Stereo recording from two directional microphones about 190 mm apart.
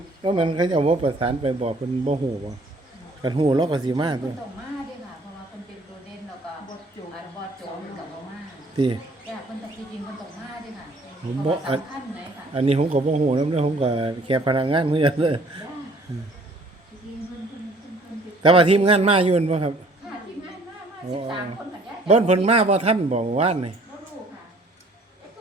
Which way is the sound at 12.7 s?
35° right (ahead or behind).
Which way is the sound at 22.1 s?
35° right (ahead or behind).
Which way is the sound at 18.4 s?
30° right (ahead or behind).